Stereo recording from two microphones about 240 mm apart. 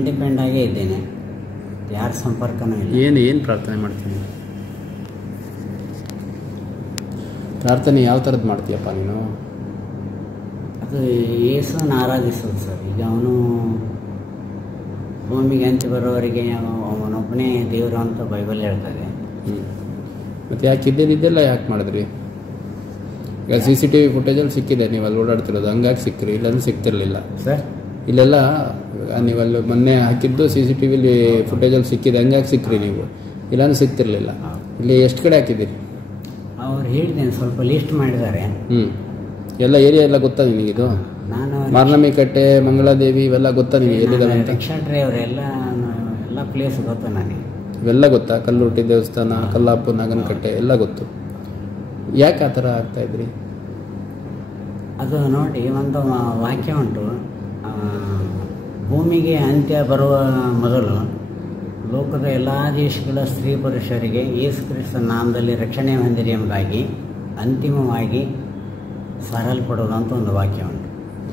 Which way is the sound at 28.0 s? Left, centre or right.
Centre.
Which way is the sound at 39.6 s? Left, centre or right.
Centre.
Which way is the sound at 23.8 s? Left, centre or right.
Centre.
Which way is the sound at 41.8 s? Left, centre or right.
Centre.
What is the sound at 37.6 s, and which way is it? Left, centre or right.
A man's voice, centre.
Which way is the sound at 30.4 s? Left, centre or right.
Centre.